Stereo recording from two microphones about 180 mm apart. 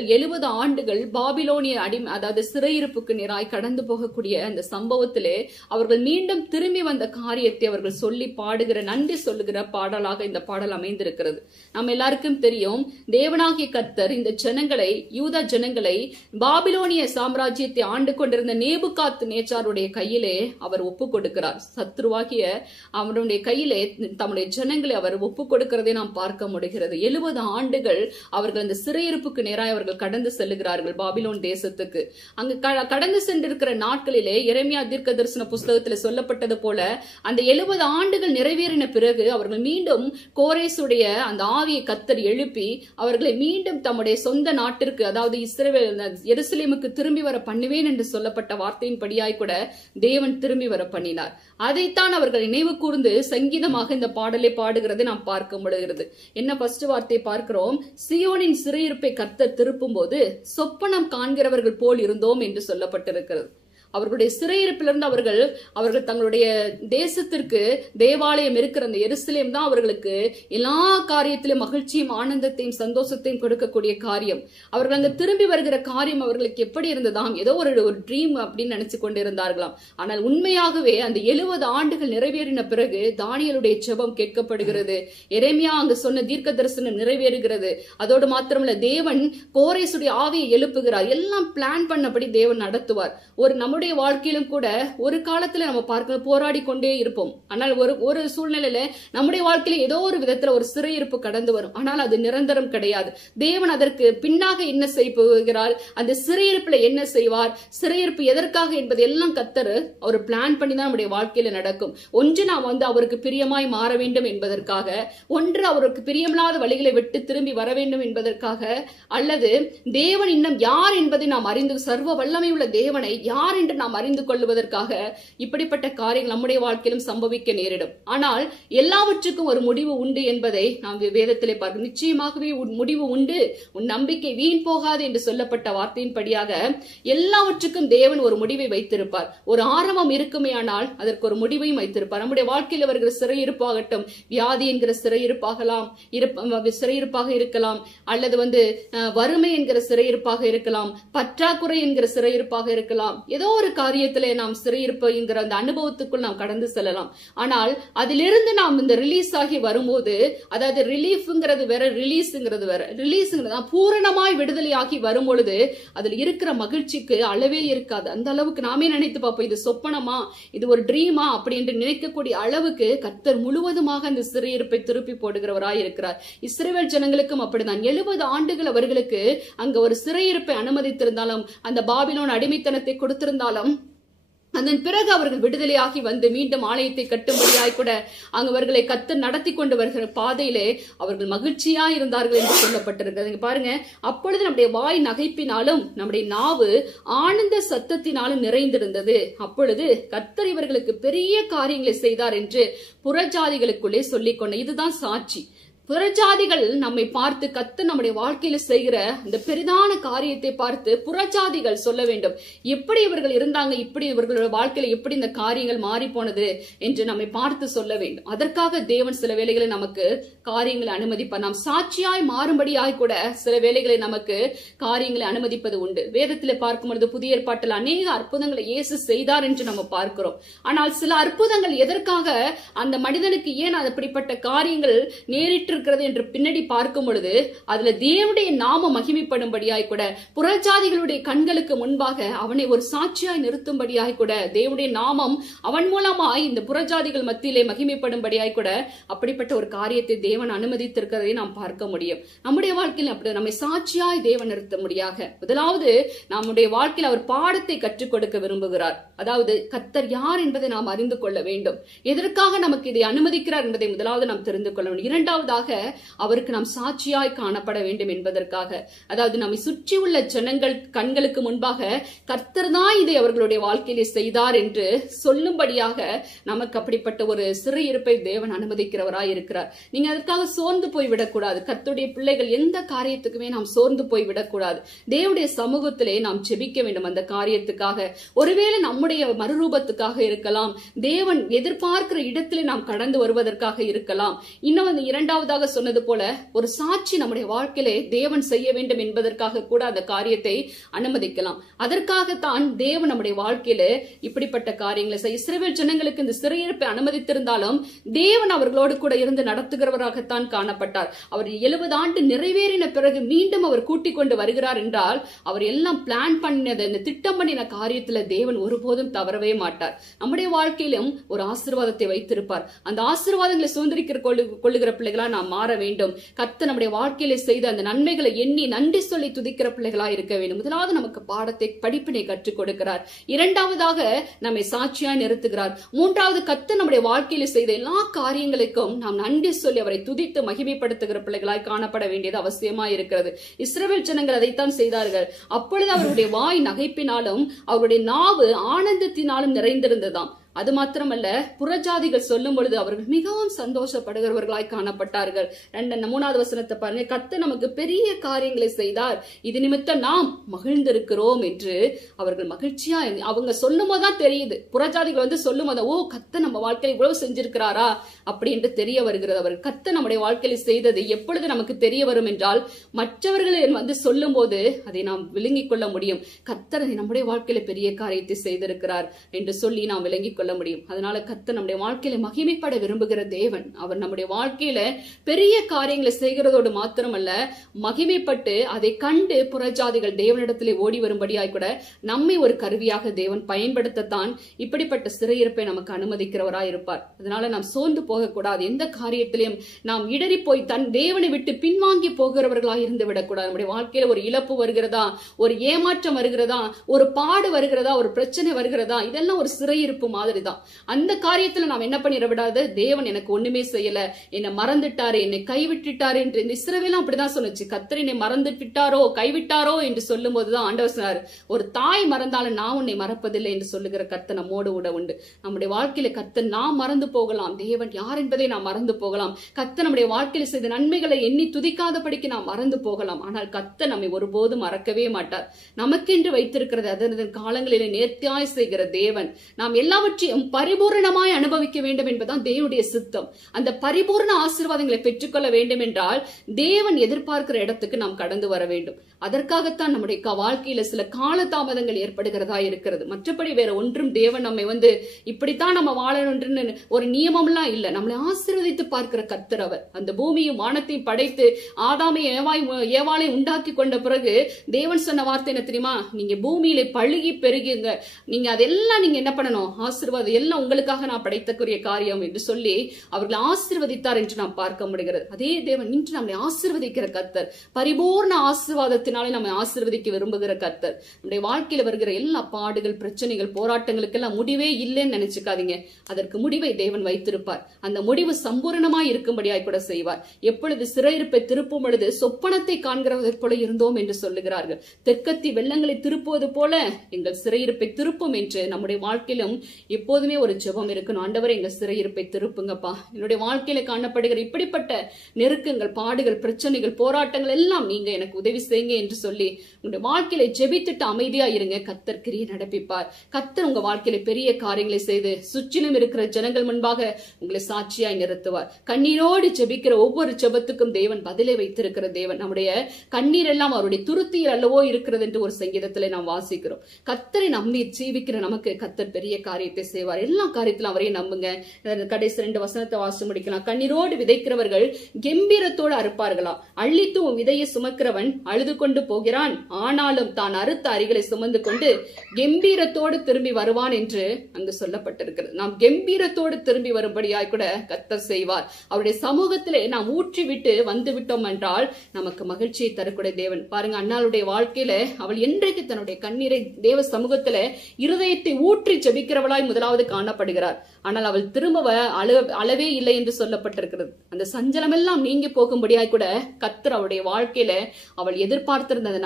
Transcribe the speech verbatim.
எழுபது ஆண்டுகள் பாபிலோனிய அடி அதாவது சிறையிருப்புக்கு நேராய் கடந்து போகக்கூடிய அந்த சம்பவத்திலே அவர்கள் மீண்டும் திரும்பி வந்த காரியத்தை அவர்கள் சொல்லி பாடுகிற நன்றி சொல்லுகிற பாடலாக இந்த பாடல் அமைந்திருக்கிறது. நம்ம எல்லாருக்கும் தெரியும், தேவனாகிய கர்த்தர் இந்த ஜனங்களை, யூதா ஜனங்களை பாபிலோனிய சாம்ராஜ்யத்தை ஆண்டு கொண்டிருந்த நேபுகாத் நேச்சாருடைய கையிலே அவர் ஒப்பு கொடுக்கிறார். சத்ருவாகிய அவருடைய கையிலே தம்முடைய ஜனங்களை அவர் ஒப்பு கொடுக்கிறதை நாம் பார்க்க முடிகிறது. எழுபது ஆண்டுகள் அவர்கள் அந்த சிறையிருப்புக்கு நேராக அவர்கள் கடந்து செல்லுகிறார்கள் பாபிலோன் தேசத்துக்கு. அங்கு கடந்து சென்றிருக்கிற நாட்களிலே எரேமியா தீர்க்க தரிசன புஸ்தகத்தில் சொல்லப்பட்டது போல அந்த எழுபது ஆண்டுகள் நிறைவேறின பிறகு அவர்கள் மீண்டும் கோரேசுடைய அந்த ஆவியை கர்த்தர் எழுப்பி அவர்களை மீண்டும் தம்முடைய சொந்த நாட்டிற்கு, அதாவது இஸ்ரவேல் எருசலேமுக்கு திரும்பி வர பண்ணுவேன் என்று சொல்லப்பட்ட வார்த்தையின் படியாய் கூட தேவன் திரும்பி வர பண்ணினார். அதைத்தான் அவர்கள் நினைவு கூர்ந்து சங்கீதமாக இந்த பாடலை பாடுகிறதை நாம் பார்க்க முடிகிறது. என்ன ஃபர்ஸ்ட் வார்த்தை பார்க்கிறோம், சியோனின் சிறையிருப்பை கர்த்தர் திருப்பும் போது சொப்பனம் காண்கிறவர்கள் போல் இருந்தோம் என்று சொல்லப்பட்டிருக்கிறது. அவர்களுடைய சிறையிருப்பிலிருந்து அவர்கள் அவர்கள் தங்களுடைய தேசத்திற்கு தேவாலயம் இருக்கிற அந்த எருசலேம் தான் அவர்களுக்கு எல்லா காரியத்திலும் மகிழ்ச்சியும் ஆனந்தத்தையும் சந்தோஷத்தையும் கொடுக்கக்கூடிய காரியம். அவர்கள் அங்க திரும்பி வருகிற காரியம் அவர்களுக்கு எப்படி இருந்ததாம், ஏதோ ஒரு ஒரு ட்ரீம் அப்படின்னு நினைச்சு கொண்டிருந்தார்களாம். ஆனால் உண்மையாகவே அந்த எழுபது ஆண்டுகள் நிறைவேறின பிறகு தானியேலுடைய ஜெபம் கேட்கப்படுகிறது. எரேமியா அங்கு சொன்ன தீர்க்க தரிசனம் நிறைவேறுகிறது. அதோடு மாத்திரமல்ல, தேவன் கோரேசுடைய ஆவியை எழுப்புகிறார். எல்லாம் பிளான் பண்ணபடி தேவன் நடத்துவார். ஒரு நம்ம வாழ்க்கையிலும் கூட ஒரு காலத்துல நம்ம பார்க்க போராடி கொண்டே இருப்போம். ஆனால் ஒரு ஒரு சூழ்நிலையில நம்முடைய வாழ்க்கையில ஏதோ ஒரு விதத்துல ஒரு சிறையிருப்பு கடந்து வரும். ஆனால் அது நிரந்தரம் கிடையாது. தேவன் அதற்கு பின்னாக என்ன செய்ய போகிறார், அந்த சிறையிருப்புல என்ன செய்வார், சிறையிருப்பு எதற்காக என்பது எல்லாம் கர்த்தர் ஒரு பிளான் பண்ணி தான் நம்முடைய வாழ்க்கையில நடக்கும். ஒன்று நாம் வந்து அவருக்கு பிரியமாய் மாற வேண்டும் என்பதற்காக, ஒன்று அவருக்கு பிரியமில்லாத வழிகளை விட்டு திரும்பி வர வேண்டும் என்பதற்காக, அல்லது தேவன் இன்னும் யார் என்பதை நாம் அறிந்து, சர்வ வல்லமை உள்ள தேவனை யார் என்று நாம் அறிந்து கொள்வதற்காக இப்படிப்பட்ட காரியங்கள் நம்முடைய வாழ்க்கையிலும் சம்பவிக்க நேரிடும். ஆனால் எல்லாவற்றுக்கும் ஒரு முடிவு உண்டு என்பதை நாம் வேதத்திலே பார்க்கிறோம். நிச்சயமாகவே முடிவு உண்டு, உன் நம்பிக்கை வீண் போகாது என்று சொல்லப்பட்ட வார்த்தையின் படியாக எல்லாவற்றுக்கும் தேவன் ஒரு முடிவை வைத்திருப்பார். ஒரு ஆரம்பம் இருக்குமே, ஆனால் அதற்கு ஒரு முடிவையும் வைத்திருப்பார். நம்முடைய வாழ்க்கையில் வருகிற சிறையிருப்பாகட்டும், வியாதி என்கிற சிறையிருப்பாகலாம் சிறையிருப்பாக இருக்கலாம், அல்லது வந்து வறுமை என்கிற சிறையிருப்பாக இருக்கலாம், பற்றாக்குறை என்கிற சிறையிருப்பாக இருக்கலாம். ஏதோ ஒரு காரியத்திலே நாம் சிறையிருப்பு என்கிற அந்த அனுபவத்துக்குள் நாம் கடந்து செல்லலாம். ஆனால் அதிலிருந்து நாம் இந்த ரிலீஸ் ஆகி வரும்போது, அதாவது ரிலீஃப்ங்கிறது வேற, ரிலீஸ்ங்கிறது வேற. ரிலீஸ்ங்கிறது பூரணமாய் விடுதலையாகி வரும் பொழுது அதுல இருக்கிற மகிழ்ச்சிக்கு அளவே இருக்காது. அந்த அளவுக்கு நாமே நினைத்து பார்ப்போம், இது சொப்பனமா, இது ஒரு ட்ரீமா அப்படின்னு நினைக்கக்கூடிய அளவுக்கு கர்த்தர் முழுவதுமாக அந்த சிறையிருப்பை திருப்பி போடுகிறவராய் இருக்கிறார். இஸ்ரவேல் ஜனங்களுக்கும் அப்படிதான். எழுபது ஆண்டுகள் அவர்களுக்கு அங்க ஒரு சிறையிருப்பை அனுமதித்திருந்தாலும், அந்த பாபிலோன் அடிமைத்தனத்தை கொடுத்திருந்தாலும், அதன் பிறகு அவர்கள் விடுதலையாகி வந்து மீண்டும் ஆலயத்தை கட்டும்படியாய் கூட அங்கு அவர்களை கர்த்தர் நடத்தி கொண்டு வருகிற பாதையிலே அவர்கள் மகிழ்ச்சியா இருந்தார்கள் என்று சொல்லப்பட்டிருக்கிறது. பாருங்க, அப்பொழுது நம்முடைய வாய் நகைப்பினாலும் நம்முடைய நாவு ஆனந்த சத்தத்தினாலும் நிறைந்திருந்தது. அப்பொழுது கர்த்தர் இவர்களுக்கு பெரிய காரியங்களை செய்தார் என்று புறஜாதிகளுக்குள்ளே சொல்லிக் கொண்ட. இதுதான் சாட்சி. புறஜாதிகள் நம்மை பார்த்து கர்த்தர் நம்முடைய வாழ்க்கையில செய்கிற இந்த பெரிதான காரியத்தை பார்த்து புறஜாதிகள் சொல்ல வேண்டும், எப்படி இவர்கள் இருந்தாங்க, இப்படி இவர்களோட வாழ்க்கையில எப்படி இந்த காரியங்கள் மாறி போனது என்று நம்மை பார்த்து சொல்ல வேண்டும். அதற்காக தேவன் சில வேளைகளை நமக்கு காரியங்களை அனுமதிப்பார். நாம் சாட்சியாய் மாறும்படியாய் கூட சில வேளைகளை நமக்கு காரியங்களை அனுமதிப்பது உண்டு. வேதத்திலே பார்க்கும் பொழுது புதிய ஏற்பாட்டில் அநேக அற்புதங்களை இயேசு செய்தார் என்று நம்ம பார்க்கிறோம். ஆனால் சில அற்புதங்கள் எதற்காக அந்த மனிதனுக்கு ஏன் அப்படிப்பட்ட காரியங்கள் நேரிட்டு என்று பின்னாடி பார்க்கும் பொழுது அதுல தேவனுடைய நாம மகிமைப்படும்படியாய் கூட, புறஜாதிகளுடைய கண்களுக்கு முன்பாக அவனை ஒரு சாட்சியாய் நிறுத்தும்படியாய் கூட, தேவனுடைய நாமம் அவன் மூலமாய் இந்த புறஜாதிகள் மத்தியிலே மகிமைப்படும்படியாய் கூட அப்படிப்பட்ட ஒரு காரியத்தை தேவன் அனுமதித்திருக்கிறதை நாம் பார்க்க முடியும். நம்முடைய வாழ்க்கையில் அப்படி நம்மை சாட்சியாய் தேவன் நிறுத்தும்படியாக முதலாவது நம்முடைய வாழ்க்கையில் அவர் பாடத்தை கற்றுக் கொடுக்க விரும்புகிறார். அதாவது கர்த்தர் யார் என்பதை நாம் அறிந்து கொள்ள வேண்டும். எதற்காக நமக்கு இதை அனுமதிக்கிறார் என்பதை முதலாவது நாம் தெரிந்து கொள்ள வேண்டும். இரண்டாவதாக அவருக்கு நாம் சாட்சியாய் காணப்பட வேண்டும் என்பதற்காக, அதாவது நம்மை சுற்றி உள்ள ஜனங்கள் கண்களுக்கு முன்பாக கர்த்தர் தான் இதை அவர்களுடைய வாழ்க்கையிலே செய்தார் என்று சொல்லும்படியாக நமக்கு அப்படிப்பட்ட ஒரு சிறையிருப்பை தேவன் அனுமதிக்கிறவராய் இருக்கிறார். நீங்க அதற்காக சோர்ந்து போய் விடக்கூடாது. கர்த்தருடைய பிள்ளைகள் எந்த காரியத்துக்குமே நாம் சோர்ந்து போய் விடக்கூடாது. தேவனுடைய சமூகத்திலே நாம் ஜெபிக்க வேண்டும் அந்த காரியத்துக்காக. ஒருவேளை நம்முடைய மறுரூபத்துக்காக இருக்கலாம், தேவன் எதிர்பார்க்கிற இடத்திலே நாம் கடந்து வருவதற்காக இருக்கலாம். இன்னும் இரண்டாவதாக சொன்னது போல ஒரு சாட்சி நம்முடைய வாழ்க்கையிலே தேவன் செய்ய வேண்டும் என்பதற்காக கூட அந்த காரியத்தை அனுமதிக்கலாம். அதற்காகத்தான் தேவன் நம்முடைய வாழ்க்கையில இப்படிப்பட்ட காரியங்களை செய்ய இஸ்ரவேல் ஜனங்களுக்கு இந்த சிறையிருப்பை அனுமதித்திருந்தாலும் தேவன் அவர்களோடு கூட இருந்து நடத்துகிறவராகத்தான் காணப்பட்டார். அவர் எழுபது ஆண்டு நிறைவேறின பிறகு மீண்டும் அவர் கூட்டிக் கொண்டு வருகிறார் என்றால் அவர் எல்லாம் பிளான் பண்ணினது இந்த திட்டம் பண்ணின காரியத்துல தேவன் ஒருபோதும் தவறவே மாட்டார். நம்முடைய வாழ்க்கையிலும் ஒரு ஆசீர்வாதத்தை வைத்திருப்பார். அந்த ஆசீர்வாதங்களை சுதந்திரிக்க கொள்ளுகிற பிள்ளைகளா நாம் மாற வேண்டும். கர்த்தர் நம்முடைய வாழ்க்கையில செய்த அந்த நன்மைகளை எண்ணி நன்றி சொல்லி துதிக்கிற பிள்ளைகளா இருக்க வேண்டும். முதலாவது நமக்கு பாடத்தை படிப்பினை கற்றுக் கொடுக்கிறார். இரண்டாவதாக நம்மை சாட்சியா நிறுத்துகிறார். மூன்றாவது கர்த்தர் நம்முடைய வாழ்க்கையில செய்த எல்லா காரியங்களுக்கும் நாம் நன்றி சொல்லி அவரை துதித்து மகிமைப்படுத்துகிற பிள்ளைகளாய் காணப்பட வேண்டியது அவசியமா இருக்கிறது. இஸ்ரவேல் ஜனங்கள் அதைத்தான் செய்தார்கள். அப்பொழுது அவருடைய வாய் நகைப்பினாலும் அவருடைய நாவு ஆனந்தத்தினாலும் நிறைந்திருந்ததாம். அது மாத்திரமல்ல, புறஜாதிகள் சொல்லும் பொழுது அவர்கள் மிகவும் சந்தோஷப்படுகிறவர்களாய் காணப்பட்டார்கள். ரெண்டு மூணாவது வசனத்தை பாருங்க. கர்த்தர் நமக்கு பெரிய காரியங்களை செய்தார், இது நிமித்தம் நாம் மகிழ்ந்திருக்கிறோம் என்று அவர்கள் மகிழ்ச்சியா அவங்க சொல்லும் போதுதான் தெரியுது. புறஜாதிகள் வந்து சொல்லும் போது, ஓ கர்த்தர் நம்ம வாழ்க்கையில இவ்வளவு செஞ்சிருக்கிறாரா அப்படி என்று தெரிய வருகிறது. அவர் கர்த்தர் நம்முடைய வாழ்க்கையில செய்தது எப்பொழுது நமக்கு தெரிய வரும் என்றால், மற்றவர்கள் வந்து சொல்லும் போது அதை நாம் விளங்கிக் கொள்ள முடியும். கர்த்தர் நம்முடைய வாழ்க்கையில பெரிய காரியத்தை செய்திருக்கிறார் என்று சொல்லி நாம் விளங்கிக் கொள்ள முடியும். அதனால கர்த்தர் நம்முடைய வாழ்க்கையில மகிமைப்பட விரும்புகிற தேவன். அவர் நம்முடைய வாழ்க்கையில பெரிய காரியங்களை செய்கிறதோடு மாத்திரமல்ல, மகிமைப்பட்டு அதை கண்டு புறஜாதிகள் தேவனிடத்திலே ஓடி வரும்படியாய் கூட நம்மை ஒரு கருவியாக தேவன் பயன்படுத்தத்தான் இப்படிப்பட்ட சிறையிருப்பை நமக்கு அனுமதிக்கிறவராய் இருப்பார். அதனால நாம் சோர்ந்து போகக்கூடாது. எந்த காரியத்திலையும் நாம் இடறி போய் தன் தேவனை விட்டு பின்வாங்கி போகிறவர்களாய் இருந்து விடக்கூடாது. நம்முடைய வாழ்க்கையில ஒரு இழப்பு வருகிறதா, ஒரு ஏமாற்றம் வருகிறதா, ஒரு பாடு வருகிறதா, ஒரு பிரச்சனை வருகிறதா, இதெல்லாம் ஒரு சிறையிருப்பு மாதிரி தான். அந்த காரியத்துல நாம் என்ன பண்ணிட விடாது, தேவன் எனக்கு ஒண்ணுமே செய்யல, என்னை மறந்துட்டாரு, என்னை கைவிட்டுட்டாரு என்று. இந்த இஸ்ரவேலும் அப்படிதான் சொன்னுச்சு. கர்த்தர் என்னை மறந்து விட்டாரோ கைவிட்டாரோ என்று சொல்லும் போதுதான் ஆண்டவர் சொன்னார், ஒரு தாய் மறந்தாலும் நான் உன்னை மறப்பதில்லை என்று சொல்லுகிற கர்த்தர் நம்மோடு கூட உண்டு. நம்முடைய வாழ்க்கையில கர்த்தர் நாம் மறந்து போகலாம், தேவன் யார் என்பதை நாம் மறந்து போகலாம், கர்த்தர் நம்முடைய வாழ்க்கையில செய்த நன்மைகளை எண்ணி துதிக்காதபடிக்கு நாம் மறந்து போகலாம். ஆனால் கர்த்தர் நம்மை ஒருபோதும் மறக்கவே மாட்டார். நமக்கென்று வைத்திருக்கிறது அதன் காலங்களிலே நேர்த்தியாய் செய்கிற தேவன். நாம் எல்லாவற்றையும் பரிபூர்ணமாய் அனுபவிக்க வேண்டும் என்பதுதான் தேவனுடைய சித்தம். அந்த பரிபூர்ண ஆசீர்வாதங்களை பெற்றுக்கொள்ள வேண்டும் என்றால் தேவன் எதிர்பார்க்கிற இடத்துக்கு நாம் கடந்து வர வேண்டும். அதற்காகத்தான் நம்முடைய வாழ்க்கையில சில காலதாமதங்கள் ஏற்படுகிறதா இருக்கிறது. மற்றபடி வேற ஒன்றும் தேவன் நம்மை வந்து இப்படித்தான் நம்ம வாழணும்னு ஒரு நியமம் எல்லாம் இல்ல. நம்மளை ஆசீர்வதித்து பார்க்கிற கர்த்தர் அவர். அந்த பூமியும் வானத்தையும் படைத்து ஆதாமை ஏவாய் ஏவாளை உண்டாக்கி கொண்ட பிறகு தேவன் சொன்ன வார்த்தை என்ன தெரியுமா, நீங்க பூமியில பழுகி பெருகுங்க, நீங்க அதெல்லாம் நீங்க என்ன பண்ணணும், ஆசீர்வாதம் எல்லாம் உங்களுக்காக நான் படைத்தக்கூடிய காரியம் என்று சொல்லி அவர்களை ஆசீர்வதித்தார் என்று நாம் பார்க்க முடிகிறது. அதே தேவன் இன்று நம்மை ஆசீர்வதிக்கிற கர்த்தர், பரிபூர்ண ஆசீர்வாதத்தினாலே நம்மை ஆசீர்வதிக்க விரும்புகிற கர்த்தர். நம்முடைய வாழ்க்கையில வருகிற எல்லா பாடுகள், பிரச்சனைகள், போராட்டங்களுக்கு எல்லாம் முடிவே இல்லைன்னு நினைச்சுக்காதீங்க. அதற்கு முடிவை தேவன் வைத்திருப்பார். அந்த முடிவு சம்பூர்ணமாய் இருக்கும்படியாய் கூட செய்வார். எப்பொழுது சிறையிருப்பை திருப்பும் பொழுது சொப்பனத்தை காண்கிறதை போல இருந்தோம் என்று சொல்லுகிறார்கள். தெற்கத்தி வெள்ளங்களை திருப்புவது போல எங்கள் சிறையிருப்பை திருப்பும் என்று நம்முடைய வாழ்க்கையிலும் எப்போதுமே ஒரு ஜெபம் இருக்கணும். ஆண்டவரே எங்க சிறையிருப்பை திருப்புங்கப்பா, என்னுடைய வாழ்க்கையில காணப்படுகிற இப்படிப்பட்ட நெருக்கங்கள், பாடுகள், பிரச்சனைகள், போராட்டங்கள் எல்லாம் நீங்க எனக்கு உதவி செய்யுங்க என்று சொல்லி உங்களுடைய வாழ்க்கையில ஜெபித்துட்டு அமைதியா இருங்க. கர்த்தர் கிரியை நடப்பிப்பார். கர்த்தர் உங்க வாழ்க்கையில பெரிய காரியங்களை செய்து சுற்றிலும் இருக்கிற ஜனங்கள் முன்பாக உங்களை சாட்சியாய் நிறுத்துவார். கண்ணீரோடு ஜெபிக்கிற ஒவ்வொரு ஜெபத்துக்கும் தேவன் பதிலை வைத்திருக்கிற தேவன். நம்முடைய கண்ணீர் எல்லாம் அவருடைய துருத்தியில் அல்லவோ இருக்கிறது என்று ஒரு சங்கீதத்திலே நாம் வாசிக்கிறோம். கர்த்தரை நம்பி ஜீவிக்கிற நமக்கு கர்த்தர் பெரிய காரியத்தை செய்வார். எல்லா காரியத்திலும் அவரையும் நம்புங்க. கடைசி ரெண்டு வசனத்தை வாசி முடிக்கலாம். கண்ணீரோடு விதைக்கிறவர்கள் கம்பீரத்தோடு அறுப்பார்களாம், அள்ளித்தும் விதையை சுமக்கிறவன் அழுது கொண்டு போகிறான், ஆனாலும் தான் அறுத்த அரிகளை சுமந்து கொண்டு கம்பீரத்தோடு திரும்பி வருவான் என்று அங்கு சொல்லப்பட்டிருக்கிறது. நாம் கம்பீரத்தோடு திரும்பி வரும்படியாய் கூட கர்த்தர் செய்வார். அவருடைய சமூகத்திலே நாம் ஊற்றி விட்டு வந்து விட்டோம் என்றால் நமக்கு மகிழ்ச்சியை தரக்கூடிய தேவன். பாருங்க, அண்ணாளுடைய வாழ்க்கையில அவள் என்றைக்கு தன்னுடைய கண்ணீரை தேவ சமூகத்தில இருதயத்தை ஊற்றி ஜெபிக்கிறவளாய் முதலாவது காணப்படுகிறார். ஆனால் அவள் திரும்ப அளவே இல்லை என்று சொல்லப்பட்டிருக்கிறது. அந்த சஞ்சலம் எல்லாம் நீங்கி போகும்படியாய் கூட கர்த்தர் அவருடைய வாழ்க்கையில அவள் எதிர்பார்த்திருந்த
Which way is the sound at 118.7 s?
Centre (ahead or behind).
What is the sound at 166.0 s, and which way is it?
A woman's voice, 5° right (ahead or behind).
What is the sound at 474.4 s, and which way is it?
A woman's voice, centre (ahead or behind).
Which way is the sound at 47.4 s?
Centre (ahead or behind).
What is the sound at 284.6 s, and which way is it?
A woman's voice, centre (ahead or behind).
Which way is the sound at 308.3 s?
Centre (ahead or behind).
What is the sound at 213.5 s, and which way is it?
A woman's voice, centre (ahead or behind).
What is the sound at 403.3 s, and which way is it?
A woman's voice, centre (ahead or behind).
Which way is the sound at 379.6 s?
Centre (ahead or behind).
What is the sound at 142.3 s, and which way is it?
Speech, centre (ahead or behind).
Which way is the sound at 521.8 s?
Centre (ahead or behind).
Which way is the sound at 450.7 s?
Centre (ahead or behind).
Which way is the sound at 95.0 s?
Centre (ahead or behind).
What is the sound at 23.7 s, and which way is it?
Speech, centre (ahead or behind).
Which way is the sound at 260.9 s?
Centre (ahead or behind).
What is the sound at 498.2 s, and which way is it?
A woman's voice, centre (ahead or behind).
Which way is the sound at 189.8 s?
Centre (ahead or behind).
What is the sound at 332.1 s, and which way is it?
A woman's voice, centre (ahead or behind).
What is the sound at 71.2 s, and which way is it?
A woman's voice, centre (ahead or behind).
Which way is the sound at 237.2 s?
Centre (ahead or behind).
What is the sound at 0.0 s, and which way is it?
A woman's voice, centre (ahead or behind).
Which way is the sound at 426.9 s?
Centre (ahead or behind).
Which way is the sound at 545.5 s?
Centre (ahead or behind).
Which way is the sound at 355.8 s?
Centre (ahead or behind).